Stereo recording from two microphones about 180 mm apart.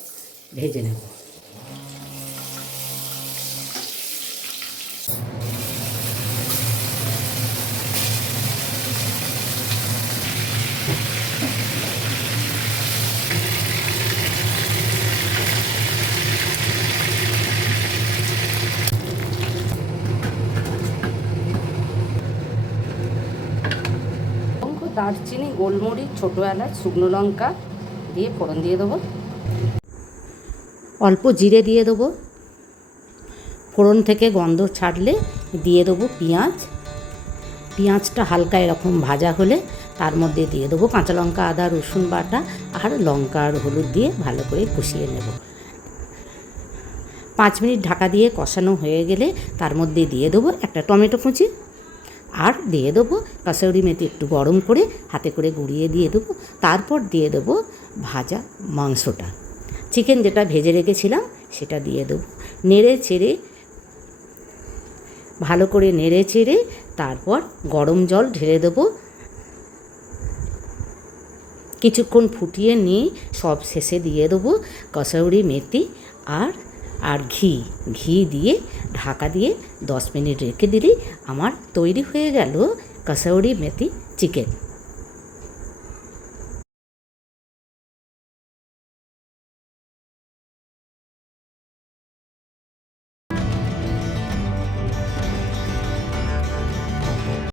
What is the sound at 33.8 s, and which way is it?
Speech, centre (ahead or behind).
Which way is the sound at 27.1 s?
5° left (ahead or behind).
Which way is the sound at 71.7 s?
5° left (ahead or behind).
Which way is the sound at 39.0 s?
5° left (ahead or behind).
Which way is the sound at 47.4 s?
5° left (ahead or behind).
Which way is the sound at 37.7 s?
5° left (ahead or behind).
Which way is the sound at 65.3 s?
10° left (ahead or behind).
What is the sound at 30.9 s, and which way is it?
Speech, 5° left (ahead or behind).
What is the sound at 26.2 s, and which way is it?
Speech, 15° left (ahead or behind).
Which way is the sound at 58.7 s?
10° left (ahead or behind).